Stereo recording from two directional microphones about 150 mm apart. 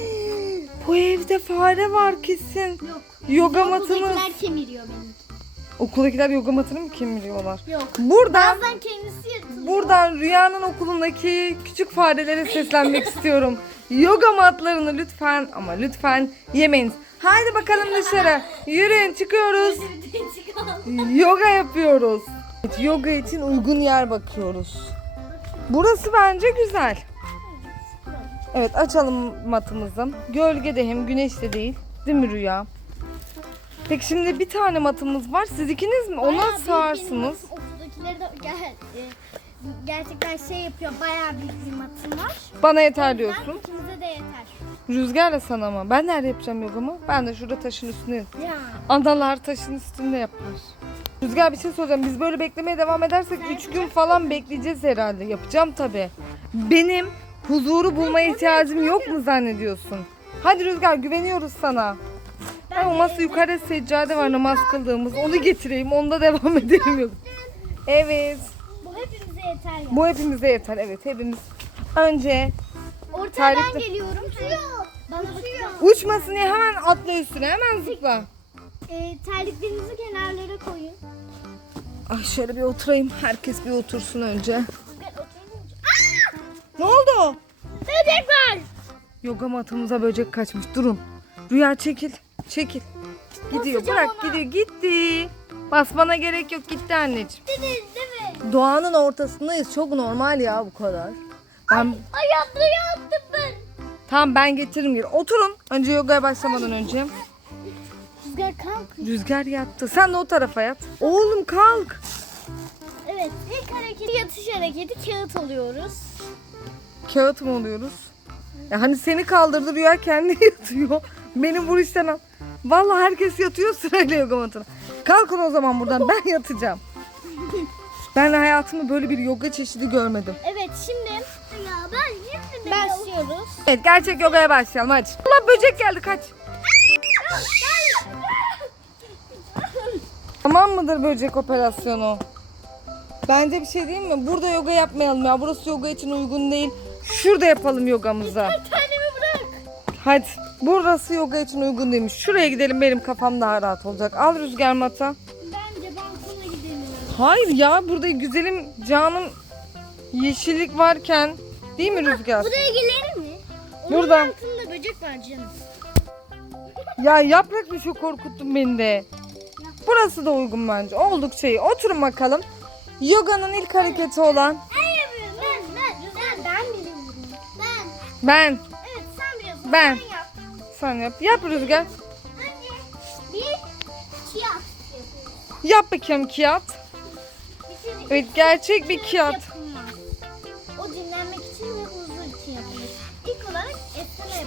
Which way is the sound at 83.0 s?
50° right (ahead or behind).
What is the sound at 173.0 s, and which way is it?
Speech, 35° right (ahead or behind).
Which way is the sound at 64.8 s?
5° right (ahead or behind).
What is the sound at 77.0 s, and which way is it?
Speech, 55° right (ahead or behind).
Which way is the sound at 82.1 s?
35° right (ahead or behind).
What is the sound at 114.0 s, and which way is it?
Speech, 40° right (ahead or behind).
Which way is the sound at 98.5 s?
15° right (ahead or behind).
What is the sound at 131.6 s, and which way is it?
Speech, centre (ahead or behind).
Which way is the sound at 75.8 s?
10° right (ahead or behind).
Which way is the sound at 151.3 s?
20° right (ahead or behind).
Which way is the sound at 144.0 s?
65° right (ahead or behind).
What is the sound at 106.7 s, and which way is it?
Speech, 45° right (ahead or behind).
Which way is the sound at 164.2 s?
90° right.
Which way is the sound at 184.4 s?
30° right (ahead or behind).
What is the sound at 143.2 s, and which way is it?
A woman's voice, 45° right (ahead or behind).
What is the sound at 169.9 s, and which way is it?
Speech, 15° right (ahead or behind).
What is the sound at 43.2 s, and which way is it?
Speech, 5° right (ahead or behind).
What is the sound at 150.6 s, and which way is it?
Speech, 15° right (ahead or behind).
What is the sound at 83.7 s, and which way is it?
Speech, 65° right (ahead or behind).